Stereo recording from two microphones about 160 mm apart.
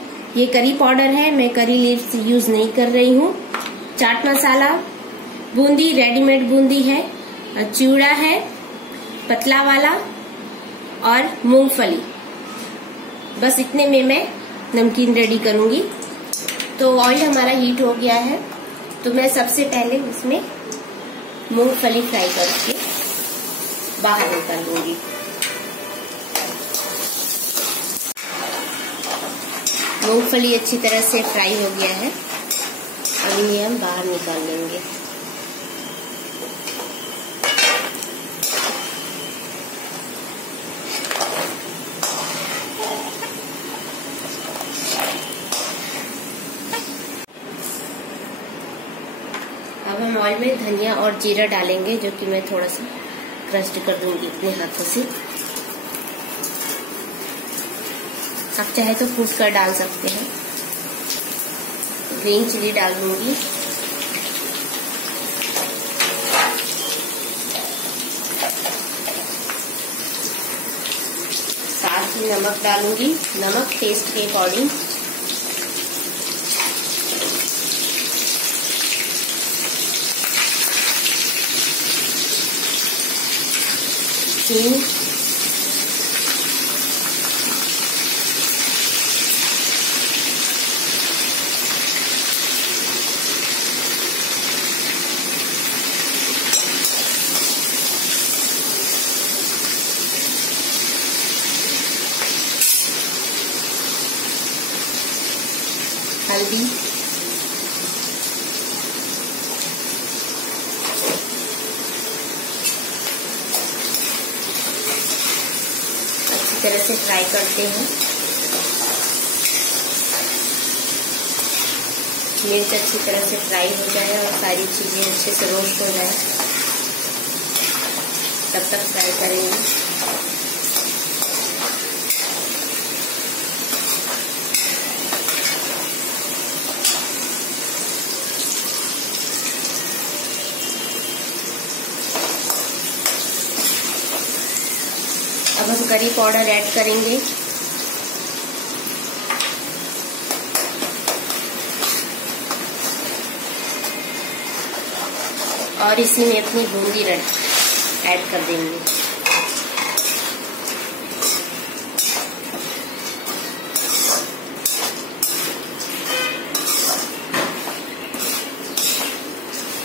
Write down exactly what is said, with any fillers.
ये curry powder है, मैं करी लीव्स यूज नहीं कर रही हूँ। चाट मसाला, बूंदी रेडीमेड बूंदी है, चिवड़ा है पतला वाला और मूंगफली। बस इतने में मैं नमकीन रेडी करूंगी। तो ऑयल हमारा हीट हो गया है, तो मैं सबसे पहले इसमें मूंगफली फ्राई करके बाहर निकाल लूंगी। मूंगफली अच्छी तरह से फ्राई हो गया है, अभी ये हम बाहर निकाल लेंगे। अब हम ऑयल में धनिया और जीरा डालेंगे, जो कि मैं थोड़ा सा क्रस्ट कर दूंगी अपने हाथों से। आप चाहे तो कूट कर डाल सकते हैं। ग्रीन चिली डाल दूंगी, साथ ही नमक डालूंगी, नमक टेस्ट के अकॉर्डिंग। हींग, हल्दी, अच्छी तरह से फ्राई करते हैं। मिर्च अच्छी तरह से फ्राई हो जाए और सारी चीजें अच्छे से रोस्ट हो जाए, तब तक फ्राई करेंगे। अब हम करी पाउडर ऐड करेंगे। और इसी में अपनी बूंदी ऐड कर देंगे।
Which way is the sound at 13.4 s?
90° right.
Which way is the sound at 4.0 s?
90° right.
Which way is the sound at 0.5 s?
90° right.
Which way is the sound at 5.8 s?
90° right.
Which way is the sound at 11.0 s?
90° right.